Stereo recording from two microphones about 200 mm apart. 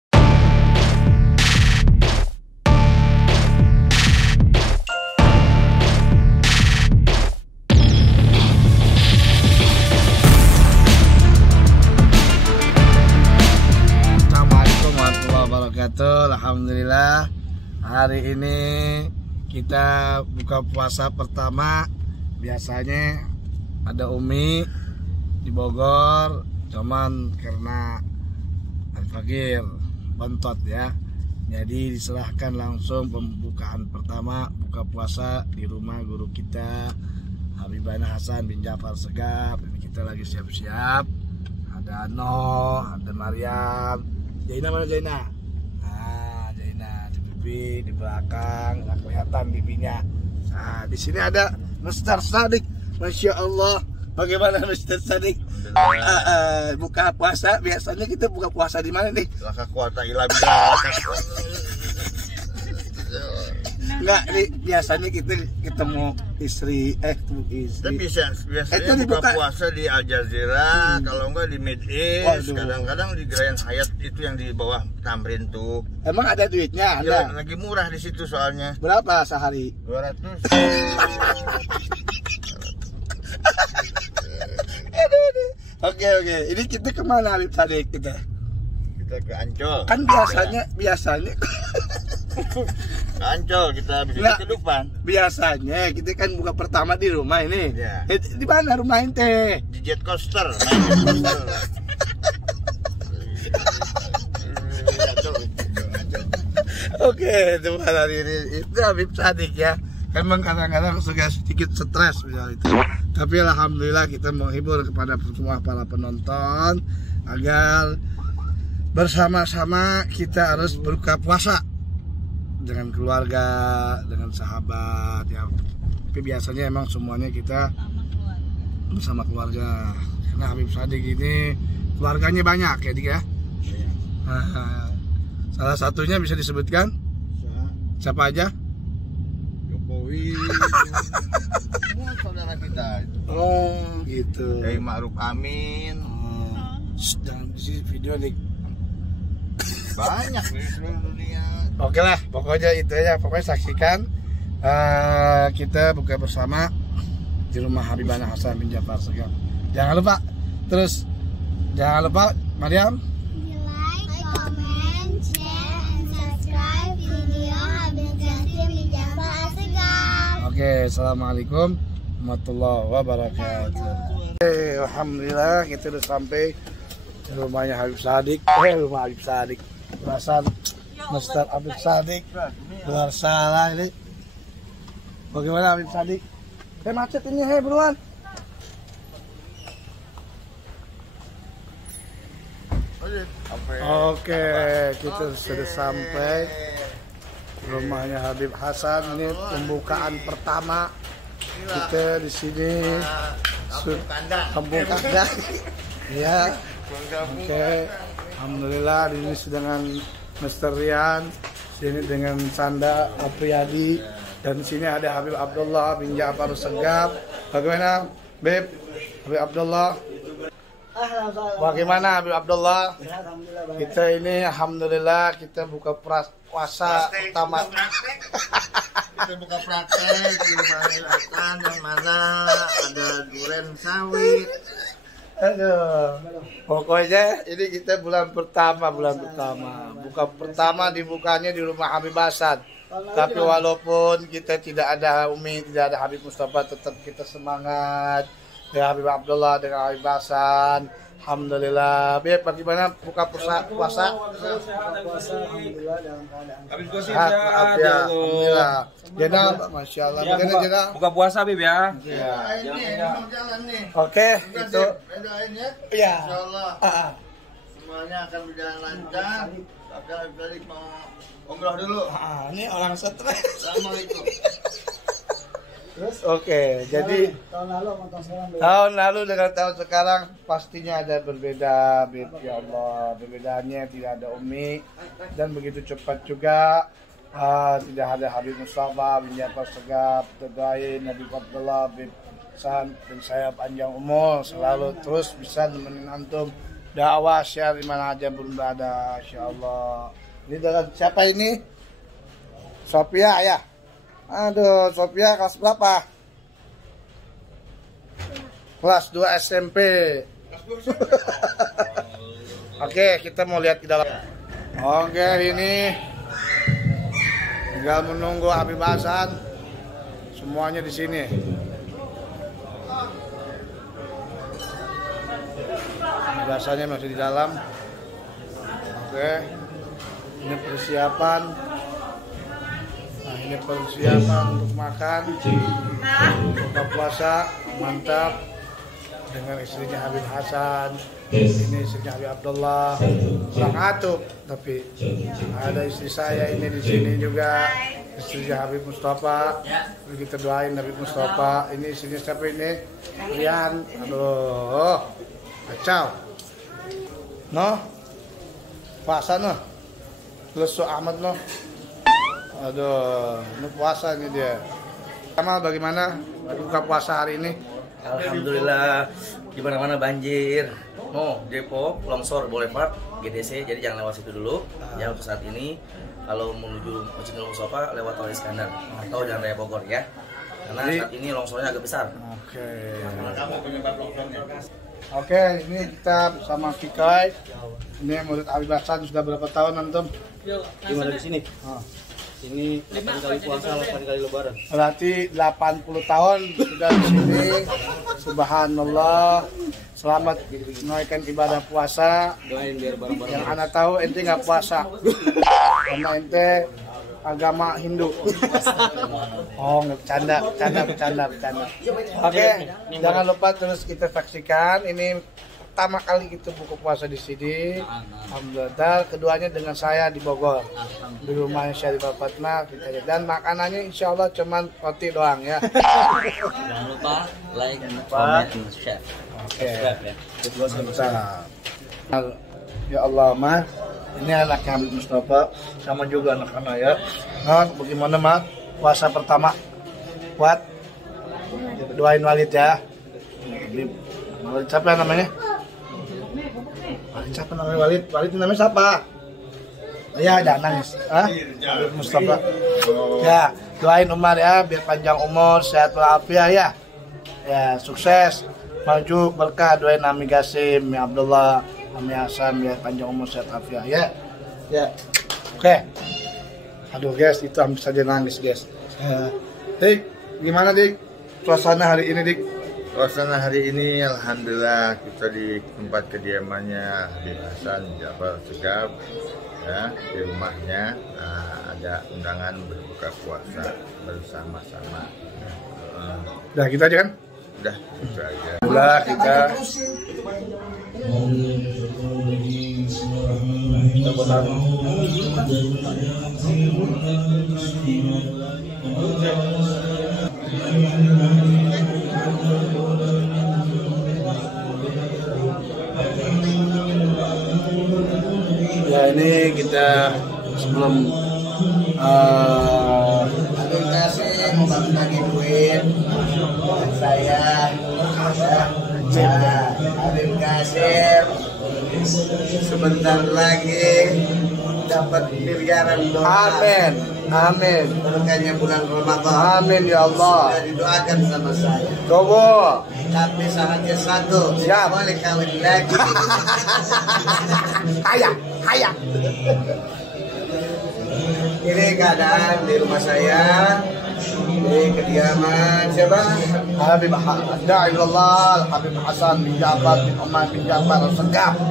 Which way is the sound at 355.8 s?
Centre (ahead or behind).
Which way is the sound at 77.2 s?
Centre (ahead or behind).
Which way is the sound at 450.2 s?
Centre (ahead or behind).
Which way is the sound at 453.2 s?
Centre (ahead or behind).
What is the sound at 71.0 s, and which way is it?
Speech, 15° right (ahead or behind).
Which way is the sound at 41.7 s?
15° right (ahead or behind).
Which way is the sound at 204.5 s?
20° right (ahead or behind).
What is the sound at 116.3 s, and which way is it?
Speech, 60° left (ahead or behind).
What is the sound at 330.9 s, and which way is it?
Speech, 10° right (ahead or behind).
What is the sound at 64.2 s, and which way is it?
Speech, 20° left (ahead or behind).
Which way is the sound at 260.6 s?
50° left (ahead or behind).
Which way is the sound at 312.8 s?
5° left (ahead or behind).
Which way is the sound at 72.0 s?
Centre (ahead or behind).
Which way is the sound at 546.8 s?
15° left (ahead or behind).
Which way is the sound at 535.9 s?
15° left (ahead or behind).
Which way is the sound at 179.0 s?
10° right (ahead or behind).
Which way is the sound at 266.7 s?
40° left (ahead or behind).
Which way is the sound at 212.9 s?
30° left (ahead or behind).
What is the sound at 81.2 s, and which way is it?
Speech, 15° left (ahead or behind).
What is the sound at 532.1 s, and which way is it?
Snicker, 15° left (ahead or behind).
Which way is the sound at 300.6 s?
15° left (ahead or behind).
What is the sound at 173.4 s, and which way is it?
Speech, centre (ahead or behind).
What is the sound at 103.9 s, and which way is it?
Music, 15° left (ahead or behind).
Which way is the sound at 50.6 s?
Centre (ahead or behind).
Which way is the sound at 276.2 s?
10° left (ahead or behind).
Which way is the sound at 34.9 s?
Centre (ahead or behind).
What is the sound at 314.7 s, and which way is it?
A man's voice, 10° right (ahead or behind).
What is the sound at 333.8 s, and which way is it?
A man's voice, centre (ahead or behind).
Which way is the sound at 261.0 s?
Centre (ahead or behind).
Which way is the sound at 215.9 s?
Centre (ahead or behind).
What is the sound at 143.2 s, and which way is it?
Speech, 50° left (ahead or behind).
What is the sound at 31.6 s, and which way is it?
Speech, centre (ahead or behind).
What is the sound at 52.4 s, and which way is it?
Speech, 15° left (ahead or behind).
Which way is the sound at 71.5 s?
Centre (ahead or behind).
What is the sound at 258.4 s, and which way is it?
A man's voice, 20° left (ahead or behind).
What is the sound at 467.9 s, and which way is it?
A man's voice, 15° left (ahead or behind).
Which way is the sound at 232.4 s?
15° left (ahead or behind).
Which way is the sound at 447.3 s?
Centre (ahead or behind).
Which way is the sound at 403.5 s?
10° left (ahead or behind).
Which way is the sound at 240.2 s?
Centre (ahead or behind).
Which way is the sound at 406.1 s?
15° left (ahead or behind).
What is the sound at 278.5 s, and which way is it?
Speech, centre (ahead or behind).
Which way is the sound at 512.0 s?
Centre (ahead or behind).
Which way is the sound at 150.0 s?
15° right (ahead or behind).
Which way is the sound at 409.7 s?
Centre (ahead or behind).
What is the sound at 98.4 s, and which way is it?
Speech, 15° left (ahead or behind).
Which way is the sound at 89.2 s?
15° right (ahead or behind).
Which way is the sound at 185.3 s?
25° right (ahead or behind).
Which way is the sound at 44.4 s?
30° right (ahead or behind).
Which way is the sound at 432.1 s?
5° left (ahead or behind).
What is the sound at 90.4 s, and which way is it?
Speech, 15° left (ahead or behind).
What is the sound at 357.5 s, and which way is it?
Speech, 5° right (ahead or behind).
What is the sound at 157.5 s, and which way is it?
Speech, centre (ahead or behind).